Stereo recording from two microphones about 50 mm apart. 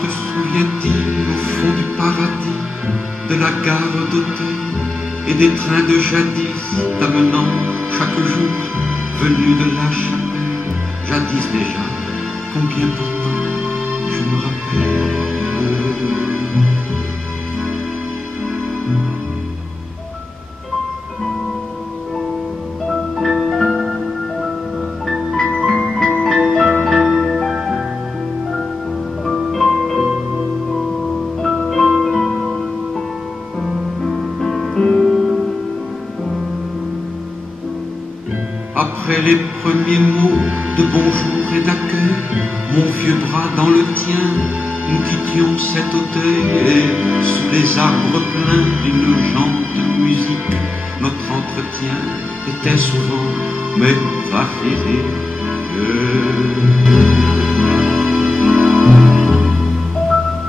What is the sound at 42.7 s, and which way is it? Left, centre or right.
Speech, right.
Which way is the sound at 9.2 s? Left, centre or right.
Centre.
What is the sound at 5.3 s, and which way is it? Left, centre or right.
A man's voice, centre.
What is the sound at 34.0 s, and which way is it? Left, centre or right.
Music, centre.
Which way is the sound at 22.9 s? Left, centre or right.
Centre.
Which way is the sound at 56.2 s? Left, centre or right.
Centre.